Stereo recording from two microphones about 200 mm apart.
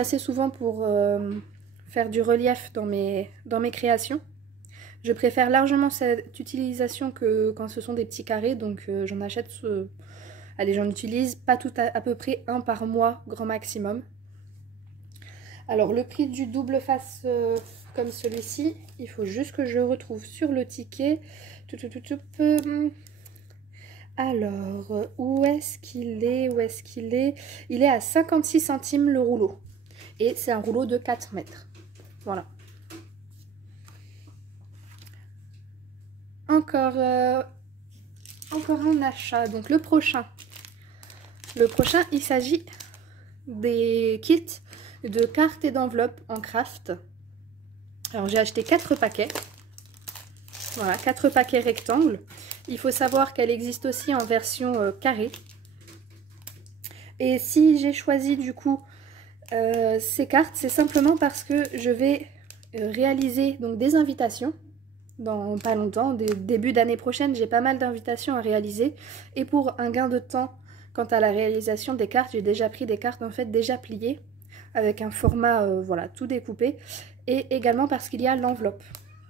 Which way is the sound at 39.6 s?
45° right (ahead or behind).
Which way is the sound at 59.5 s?
30° right (ahead or behind).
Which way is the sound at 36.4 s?
50° right (ahead or behind).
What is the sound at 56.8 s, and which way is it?
Speech, 30° right (ahead or behind).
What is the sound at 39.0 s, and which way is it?
Speech, 60° right (ahead or behind).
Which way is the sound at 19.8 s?
40° right (ahead or behind).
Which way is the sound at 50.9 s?
35° right (ahead or behind).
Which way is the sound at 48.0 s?
30° right (ahead or behind).